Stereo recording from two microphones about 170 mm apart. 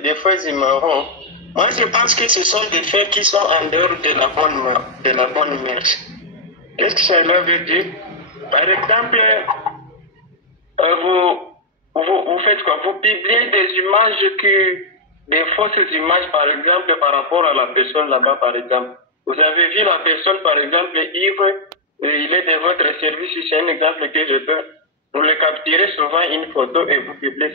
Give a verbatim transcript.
des faux marrons. Moi, je pense que ce sont des faits qui sont en dehors de la bonne, de la bonne messe. Qu'est-ce que cela veut dire? Par exemple, euh, vous, vous, vous faites quoi? Vous publiez des images qui, des fausses images, par exemple, par rapport à la personne là-bas, par exemple. Vous avez vu la personne, par exemple, ivre, il est de votre service, c'est un exemple que je peux. Vous le capturez souvent une photo et vous publiez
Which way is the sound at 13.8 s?
30° right (ahead or behind).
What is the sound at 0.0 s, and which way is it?
A man's voice, 30° right (ahead or behind).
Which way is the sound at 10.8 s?
35° right (ahead or behind).